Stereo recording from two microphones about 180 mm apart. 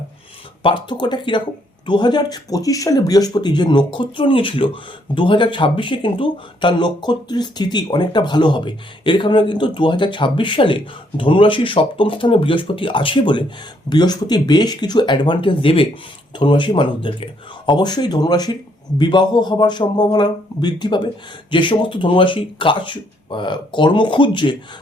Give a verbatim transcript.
পার্থক্যটা কীরকম? দু হাজার পঁচিশ সালে বৃহস্পতি যে নক্ষত্র নিয়েছিল, দু হাজার ছাব্বিশে কিন্তু তার নক্ষত্রের স্থিতি অনেকটা ভালো হবে। এর কারণে কিন্তু দু হাজার ছাব্বিশ সালে ধনুরাশির সপ্তম স্থানে বৃহস্পতি আছে বলে বৃহস্পতি বেশ কিছু অ্যাডভান্টেজ দেবে ধনুরাশির মানুষদেরকে। অবশ্যই ধনুরাশির বিবাহ হবার সম্ভাবনা বৃদ্ধি পাবে। যে সমস্ত ধনুরাশি কাজ কর্ম খুঁজছে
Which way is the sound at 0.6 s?
25° left (ahead or behind).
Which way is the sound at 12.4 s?
30° left (ahead or behind).